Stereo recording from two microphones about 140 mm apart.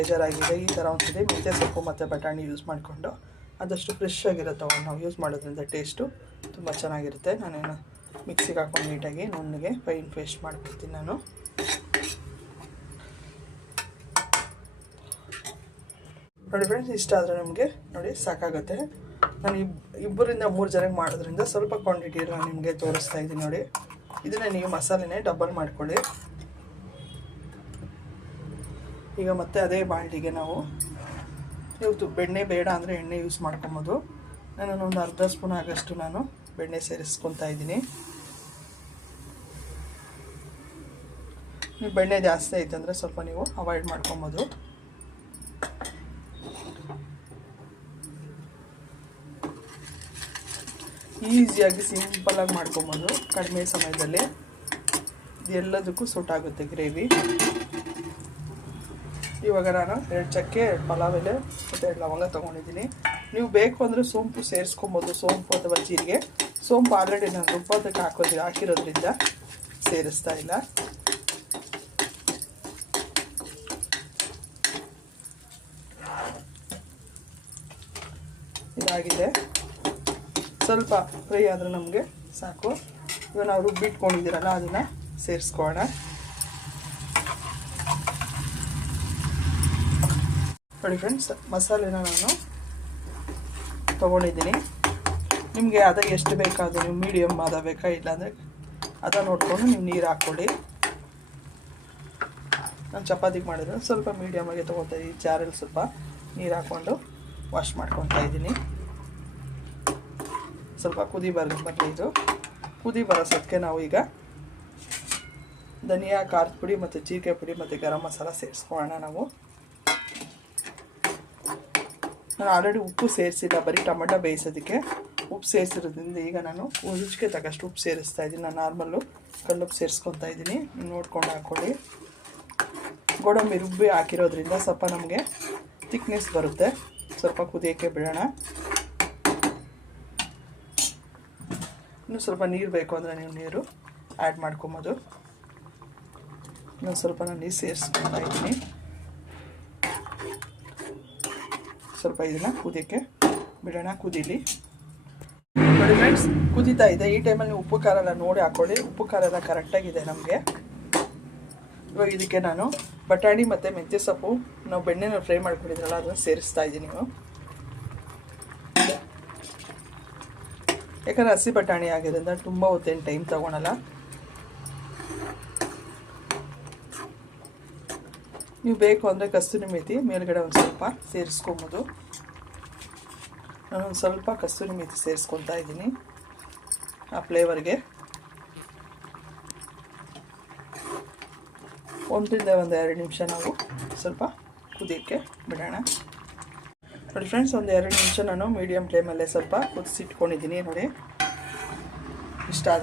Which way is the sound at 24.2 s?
Centre (ahead or behind).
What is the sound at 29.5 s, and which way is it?
Speech, centre (ahead or behind).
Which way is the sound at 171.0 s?
5° right (ahead or behind).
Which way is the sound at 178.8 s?
5° right (ahead or behind).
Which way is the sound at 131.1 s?
15° right (ahead or behind).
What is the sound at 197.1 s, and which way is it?
Speech, centre (ahead or behind).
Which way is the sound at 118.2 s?
20° right (ahead or behind).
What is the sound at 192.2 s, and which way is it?
Speech, 10° right (ahead or behind).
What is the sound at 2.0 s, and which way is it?
Speech, 5° right (ahead or behind).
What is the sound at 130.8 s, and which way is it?
Speech, centre (ahead or behind).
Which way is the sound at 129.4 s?
20° right (ahead or behind).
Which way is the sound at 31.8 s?
10° left (ahead or behind).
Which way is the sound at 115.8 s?
5° right (ahead or behind).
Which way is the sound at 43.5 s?
10° left (ahead or behind).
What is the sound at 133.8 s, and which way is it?
Speech, 15° right (ahead or behind).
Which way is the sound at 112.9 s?
5° left (ahead or behind).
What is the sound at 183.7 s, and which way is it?
Speech, 5° right (ahead or behind).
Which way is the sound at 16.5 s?
5° left (ahead or behind).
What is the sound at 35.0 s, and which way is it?
Speech, 10° left (ahead or behind).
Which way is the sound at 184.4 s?
15° right (ahead or behind).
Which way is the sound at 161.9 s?
10° left (ahead or behind).